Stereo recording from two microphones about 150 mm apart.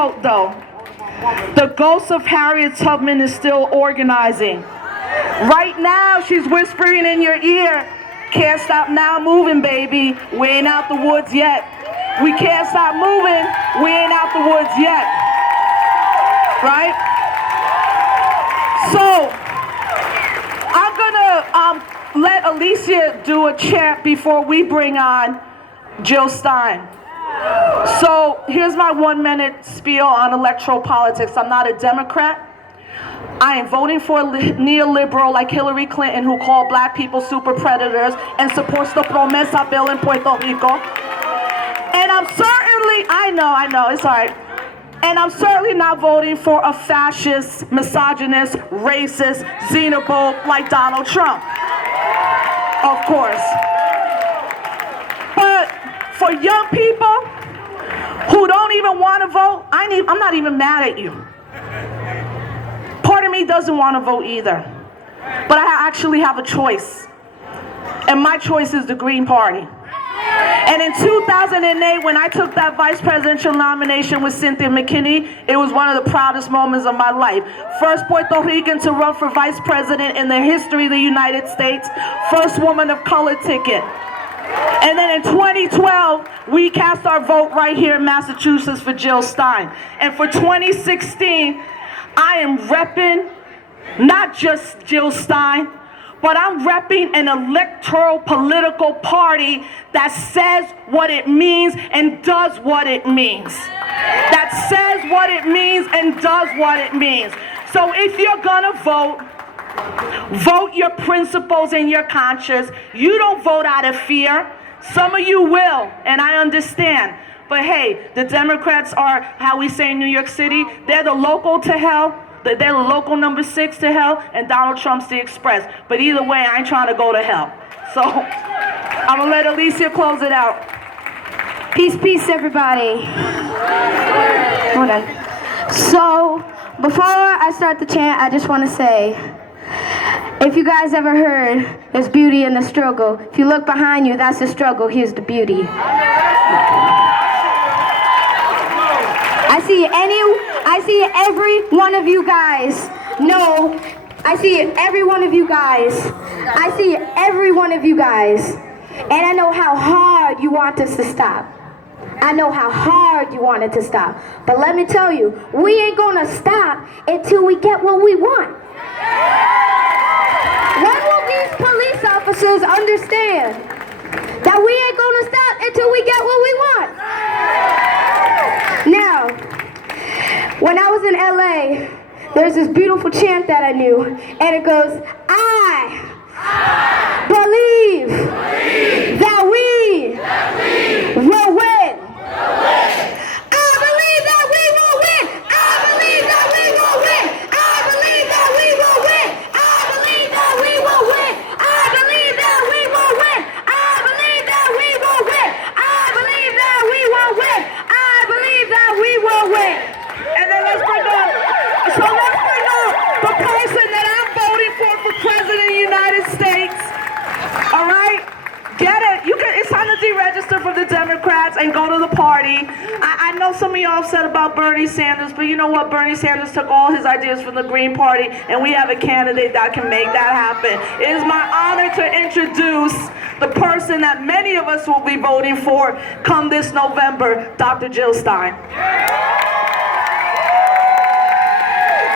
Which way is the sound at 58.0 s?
35° right (ahead or behind).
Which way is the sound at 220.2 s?
35° right (ahead or behind).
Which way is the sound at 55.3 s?
35° right (ahead or behind).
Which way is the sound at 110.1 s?
45° right (ahead or behind).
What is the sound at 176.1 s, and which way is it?
Chatter, 55° right (ahead or behind).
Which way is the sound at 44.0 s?
35° right (ahead or behind).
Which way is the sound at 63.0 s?
35° right (ahead or behind).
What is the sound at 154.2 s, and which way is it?
A woman's voice, 60° right (ahead or behind).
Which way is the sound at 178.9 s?
55° right (ahead or behind).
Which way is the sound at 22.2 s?
35° right (ahead or behind).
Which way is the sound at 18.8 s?
35° right (ahead or behind).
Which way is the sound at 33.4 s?
35° right (ahead or behind).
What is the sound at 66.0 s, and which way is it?
Speech, 35° right (ahead or behind).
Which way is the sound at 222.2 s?
35° right (ahead or behind).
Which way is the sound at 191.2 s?
50° right (ahead or behind).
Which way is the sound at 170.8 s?
55° right (ahead or behind).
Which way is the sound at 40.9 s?
35° left (ahead or behind).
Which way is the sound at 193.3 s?
65° right (ahead or behind).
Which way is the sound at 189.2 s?
50° right (ahead or behind).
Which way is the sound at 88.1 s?
40° right (ahead or behind).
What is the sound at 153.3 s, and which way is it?
A woman's voice, 55° right (ahead or behind).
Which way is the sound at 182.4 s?
50° right (ahead or behind).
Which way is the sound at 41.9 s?
35° right (ahead or behind).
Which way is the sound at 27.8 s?
35° right (ahead or behind).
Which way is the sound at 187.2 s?
55° right (ahead or behind).